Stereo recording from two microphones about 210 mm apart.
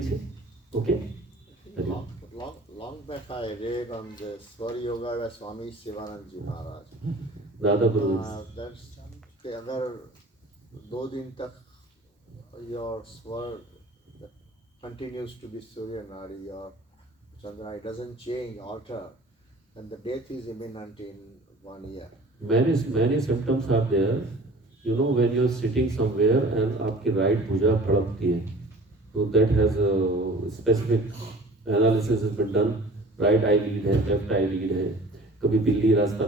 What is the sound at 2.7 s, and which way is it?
Speech, 25° left (ahead or behind).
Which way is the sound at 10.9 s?
25° left (ahead or behind).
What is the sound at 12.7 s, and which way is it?
Speech, 25° left (ahead or behind).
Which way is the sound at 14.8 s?
25° left (ahead or behind).